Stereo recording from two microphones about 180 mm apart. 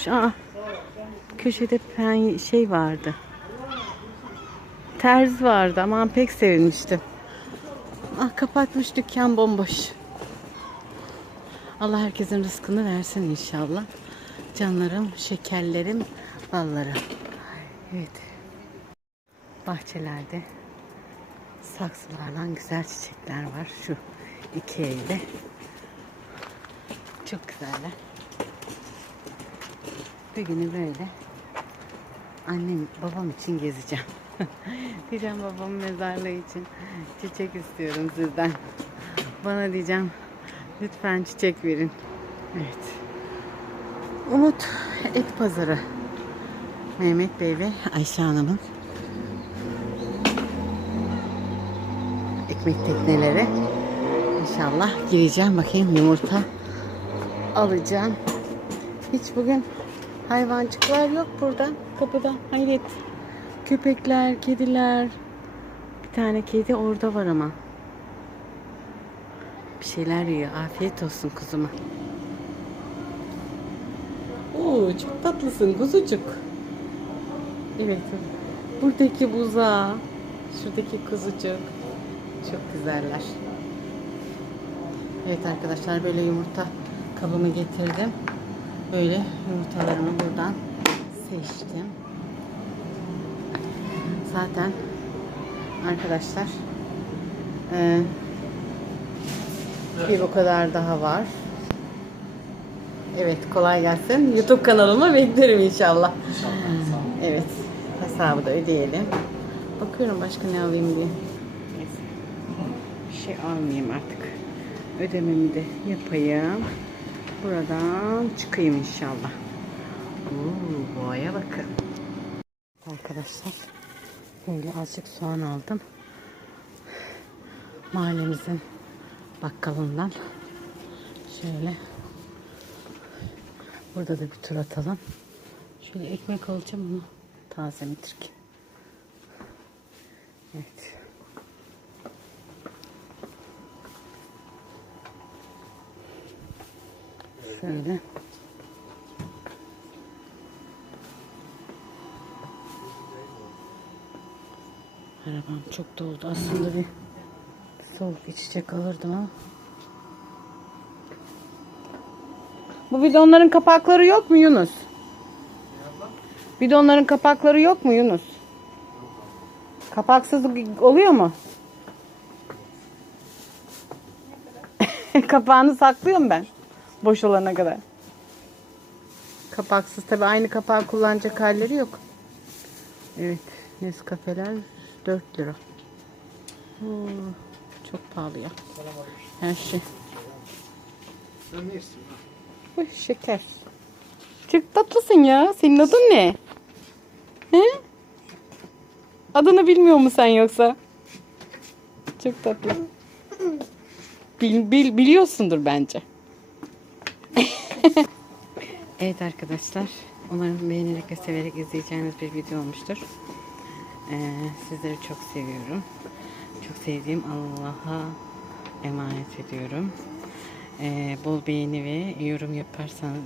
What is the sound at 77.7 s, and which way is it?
A woman's voice, 20° right (ahead or behind).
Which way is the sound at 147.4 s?
15° right (ahead or behind).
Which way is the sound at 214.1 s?
5° left (ahead or behind).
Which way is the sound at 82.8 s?
25° right (ahead or behind).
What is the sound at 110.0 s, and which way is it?
A woman's voice, 25° right (ahead or behind).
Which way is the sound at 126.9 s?
20° right (ahead or behind).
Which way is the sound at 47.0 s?
20° right (ahead or behind).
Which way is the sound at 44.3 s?
20° right (ahead or behind).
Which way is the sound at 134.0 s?
20° right (ahead or behind).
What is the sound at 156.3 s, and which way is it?
Speech, 20° right (ahead or behind).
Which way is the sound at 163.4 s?
10° right (ahead or behind).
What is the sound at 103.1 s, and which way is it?
A woman's voice, 20° right (ahead or behind).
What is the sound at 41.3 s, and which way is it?
Speech, 10° right (ahead or behind).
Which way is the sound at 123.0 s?
15° right (ahead or behind).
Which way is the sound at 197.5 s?
Centre (ahead or behind).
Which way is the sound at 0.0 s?
10° right (ahead or behind).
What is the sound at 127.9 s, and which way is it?
Speech, 20° right (ahead or behind).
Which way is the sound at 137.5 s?
20° right (ahead or behind).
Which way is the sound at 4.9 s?
10° right (ahead or behind).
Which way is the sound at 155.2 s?
30° right (ahead or behind).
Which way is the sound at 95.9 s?
20° right (ahead or behind).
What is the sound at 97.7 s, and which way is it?
Speech, 10° right (ahead or behind).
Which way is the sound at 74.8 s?
30° right (ahead or behind).